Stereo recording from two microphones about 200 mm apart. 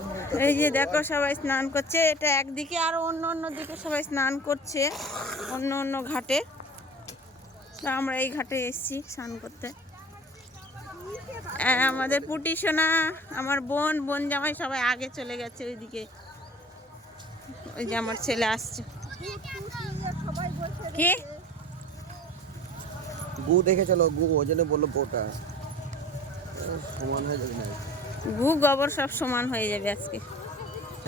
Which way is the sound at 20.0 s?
30° right (ahead or behind).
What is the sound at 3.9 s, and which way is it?
Speech, 10° left (ahead or behind).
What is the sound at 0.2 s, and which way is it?
Speech, 15° left (ahead or behind).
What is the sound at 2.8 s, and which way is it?
A woman's voice, 10° right (ahead or behind).